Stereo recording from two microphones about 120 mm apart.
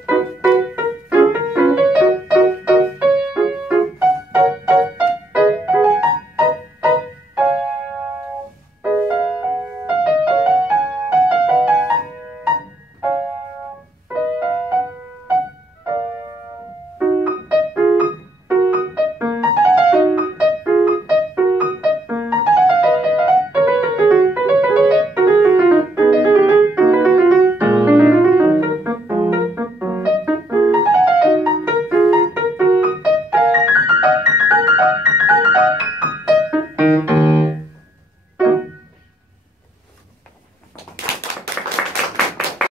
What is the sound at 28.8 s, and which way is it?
Music, 20° right (ahead or behind).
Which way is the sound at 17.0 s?
10° right (ahead or behind).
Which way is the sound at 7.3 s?
5° right (ahead or behind).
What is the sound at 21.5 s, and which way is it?
Music, 15° right (ahead or behind).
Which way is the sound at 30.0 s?
15° right (ahead or behind).